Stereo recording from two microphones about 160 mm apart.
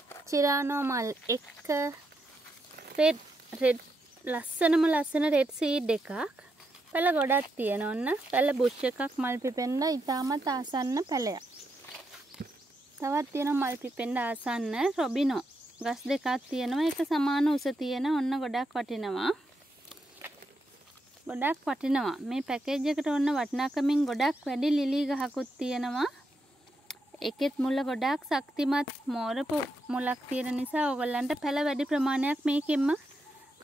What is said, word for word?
චිරානෝ මල් එක red red ලස්සනම ලස්සන රෙඩ් සීඩ් එකක්. පැල ගොඩක් තියෙන ඔන්න පැල බුෂ් එකක් මල් පිපෙන්න ඉතාමත් ආසන්න පැලයක්. තවත් තියෙන මල් පිපෙන්න ආසන්න රොබිනෝ ගස් දෙකක් තියෙනවා. ඒක සමාන උස තියෙන ඔන්න ගොඩක් වටිනවා. ගොඩක් වටිනවා. මේ පැකේජ් එකට ඔන්න වටිනාකමින් ගොඩක් වැඩි ලිලි ගහකුත් තියෙනවා. එකෙත් මුල ගොඩක් ශක්තිමත් මෝරපු මුලක් තියෙන නිසා ඕගොල්ලන්ට පැල වැඩි ප්‍රමාණයක් මේකෙන්ම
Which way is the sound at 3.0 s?
5° right (ahead or behind).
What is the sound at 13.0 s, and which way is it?
Speech, 15° right (ahead or behind).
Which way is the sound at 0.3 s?
20° right (ahead or behind).